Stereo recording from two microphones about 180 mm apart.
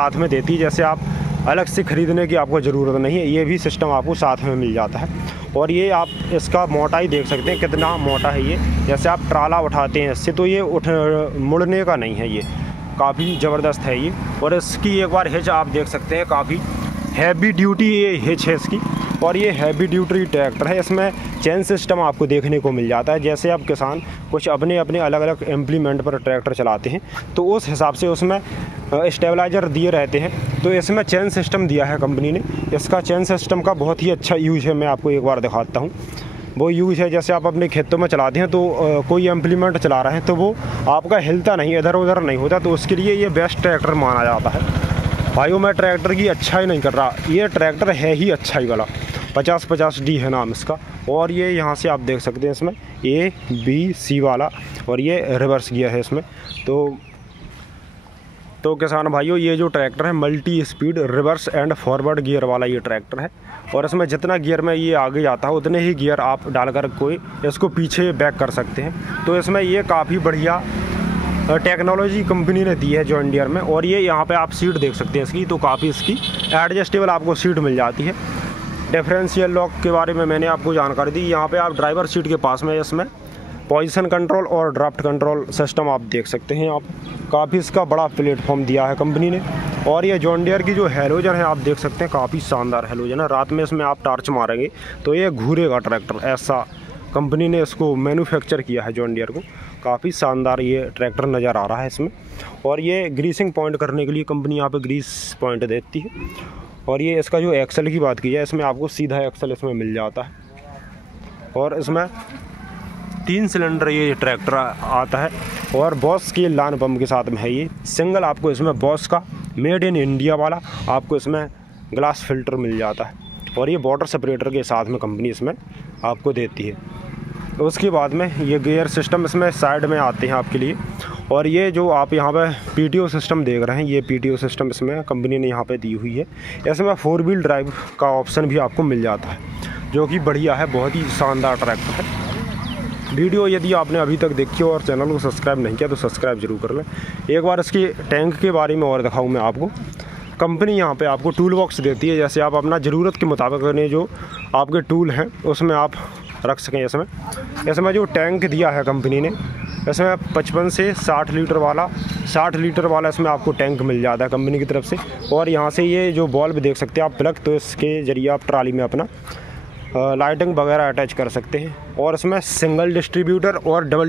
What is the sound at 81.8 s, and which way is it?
Speech, 25° left (ahead or behind).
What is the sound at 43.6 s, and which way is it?
Speech, centre (ahead or behind).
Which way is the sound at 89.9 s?
5° left (ahead or behind).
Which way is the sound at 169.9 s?
Centre (ahead or behind).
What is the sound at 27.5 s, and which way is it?
Speech, 5° left (ahead or behind).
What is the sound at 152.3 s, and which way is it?
Speech, centre (ahead or behind).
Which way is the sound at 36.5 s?
5° left (ahead or behind).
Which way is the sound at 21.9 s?
5° left (ahead or behind).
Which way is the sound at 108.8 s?
5° right (ahead or behind).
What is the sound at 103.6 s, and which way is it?
Speech, centre (ahead or behind).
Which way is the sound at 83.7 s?
10° left (ahead or behind).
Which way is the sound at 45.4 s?
5° right (ahead or behind).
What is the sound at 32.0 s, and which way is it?
Speech, centre (ahead or behind).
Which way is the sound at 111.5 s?
Centre (ahead or behind).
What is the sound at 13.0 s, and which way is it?
Speech, centre (ahead or behind).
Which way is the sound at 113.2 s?
5° right (ahead or behind).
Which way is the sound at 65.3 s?
5° left (ahead or behind).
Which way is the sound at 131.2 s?
Centre (ahead or behind).